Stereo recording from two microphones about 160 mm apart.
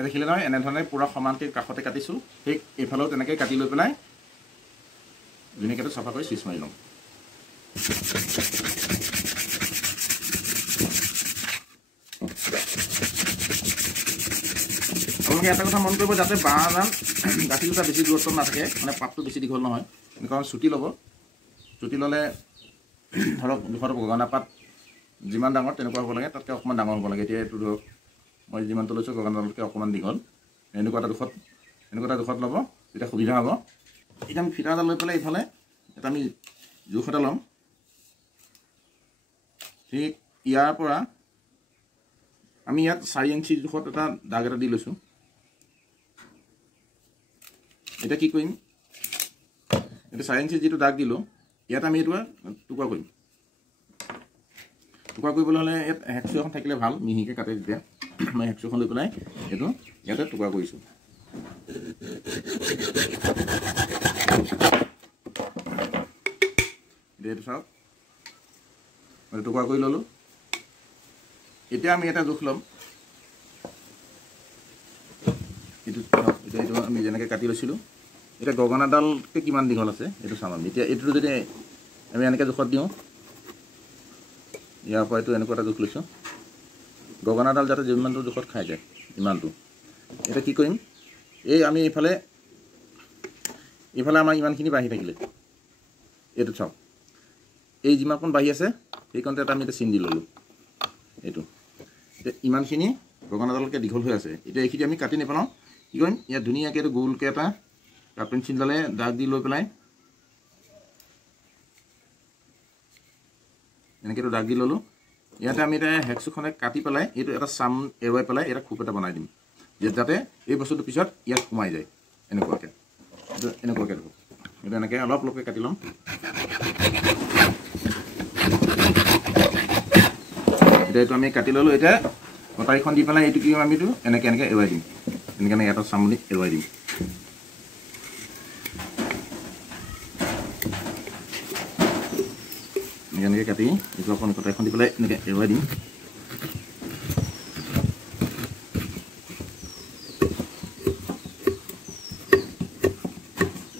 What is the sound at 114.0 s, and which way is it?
Speech, 5° left (ahead or behind).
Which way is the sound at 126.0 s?
10° right (ahead or behind).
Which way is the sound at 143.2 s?
10° right (ahead or behind).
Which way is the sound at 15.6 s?
Centre (ahead or behind).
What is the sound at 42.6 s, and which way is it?
Speech, 5° right (ahead or behind).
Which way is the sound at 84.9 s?
Centre (ahead or behind).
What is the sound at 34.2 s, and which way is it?
Speech, 10° left (ahead or behind).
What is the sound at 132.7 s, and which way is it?
A man's voice, 5° right (ahead or behind).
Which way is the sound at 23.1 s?
15° left (ahead or behind).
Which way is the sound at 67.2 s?
Centre (ahead or behind).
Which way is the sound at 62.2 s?
10° right (ahead or behind).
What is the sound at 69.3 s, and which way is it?
Speech, 10° right (ahead or behind).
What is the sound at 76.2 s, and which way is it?
Speech, 10° right (ahead or behind).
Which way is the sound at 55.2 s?
10° right (ahead or behind).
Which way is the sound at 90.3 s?
10° left (ahead or behind).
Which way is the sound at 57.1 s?
10° left (ahead or behind).